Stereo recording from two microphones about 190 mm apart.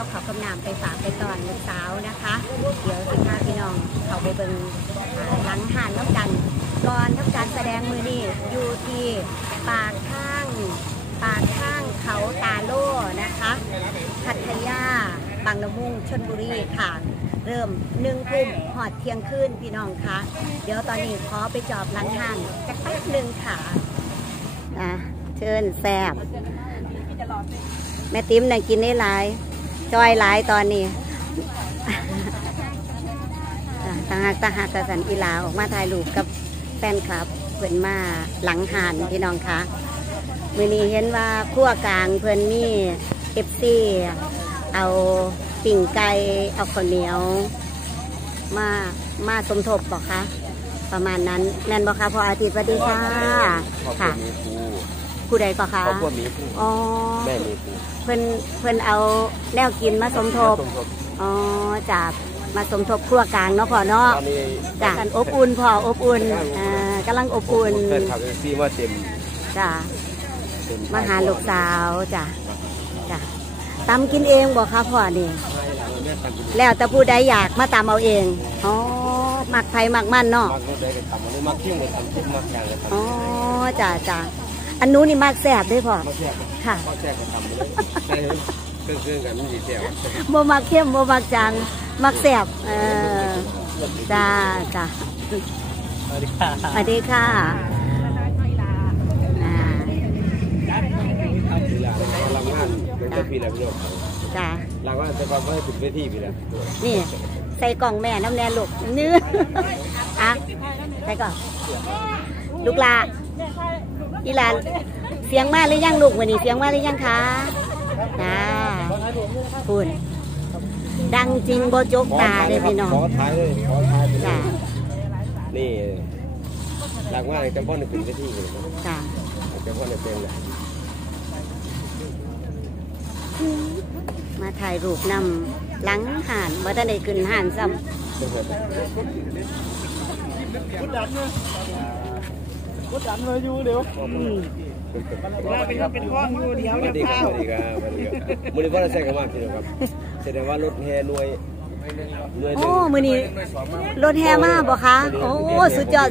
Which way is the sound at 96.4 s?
5° left (ahead or behind).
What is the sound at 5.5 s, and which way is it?
Speech, centre (ahead or behind).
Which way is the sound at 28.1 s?
5° right (ahead or behind).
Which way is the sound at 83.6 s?
Centre (ahead or behind).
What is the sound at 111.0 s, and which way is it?
Speech, 10° left (ahead or behind).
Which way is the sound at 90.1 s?
5° right (ahead or behind).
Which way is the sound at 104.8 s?
45° right (ahead or behind).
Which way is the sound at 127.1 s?
40° right (ahead or behind).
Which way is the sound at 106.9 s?
5° left (ahead or behind).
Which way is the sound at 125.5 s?
35° right (ahead or behind).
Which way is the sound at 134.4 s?
Centre (ahead or behind).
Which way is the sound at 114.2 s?
5° left (ahead or behind).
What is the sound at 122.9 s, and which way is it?
Speech, 35° right (ahead or behind).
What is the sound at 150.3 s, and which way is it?
Speech, 40° right (ahead or behind).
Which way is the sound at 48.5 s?
5° left (ahead or behind).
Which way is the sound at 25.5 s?
5° left (ahead or behind).